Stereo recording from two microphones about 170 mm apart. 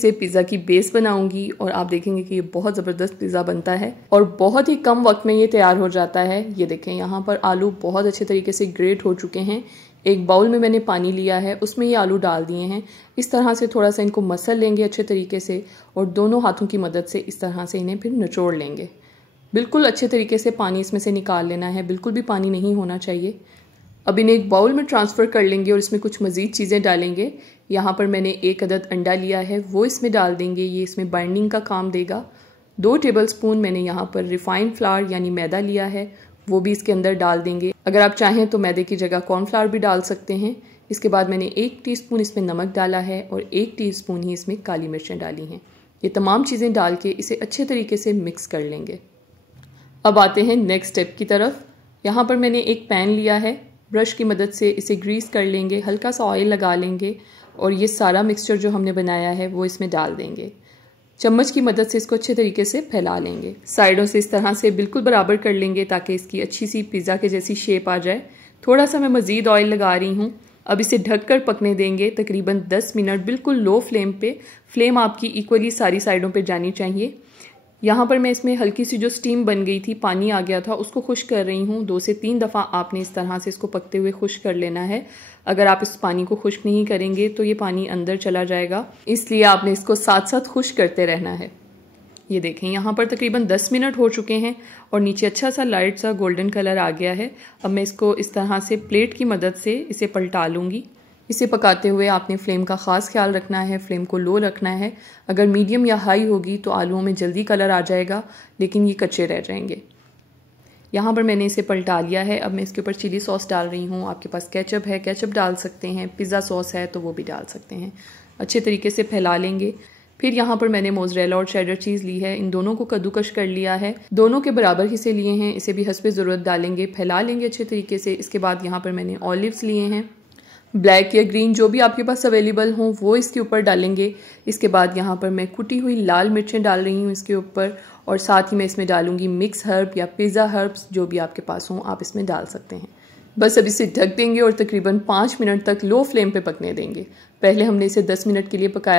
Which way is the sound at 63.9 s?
15° left (ahead or behind).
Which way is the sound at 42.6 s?
20° left (ahead or behind).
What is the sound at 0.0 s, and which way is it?
Speech, 15° left (ahead or behind).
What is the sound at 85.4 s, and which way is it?
A woman's voice, 10° left (ahead or behind).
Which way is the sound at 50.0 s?
25° left (ahead or behind).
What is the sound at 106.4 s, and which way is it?
Speech, 15° left (ahead or behind).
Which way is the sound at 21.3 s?
20° left (ahead or behind).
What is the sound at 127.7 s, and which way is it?
A woman's voice, 15° left (ahead or behind).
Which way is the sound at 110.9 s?
15° left (ahead or behind).